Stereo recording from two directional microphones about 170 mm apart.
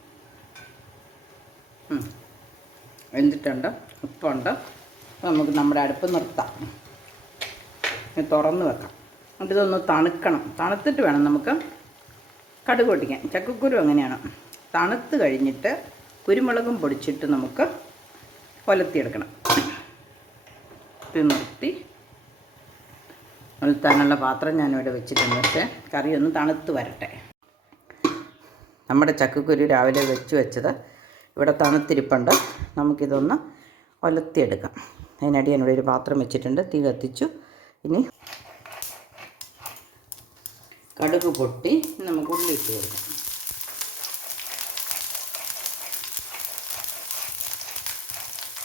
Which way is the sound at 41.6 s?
25° right (ahead or behind).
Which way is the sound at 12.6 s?
10° left (ahead or behind).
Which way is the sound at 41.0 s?
30° right (ahead or behind).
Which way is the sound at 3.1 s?
10° left (ahead or behind).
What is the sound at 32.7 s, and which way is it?
Speech, 20° right (ahead or behind).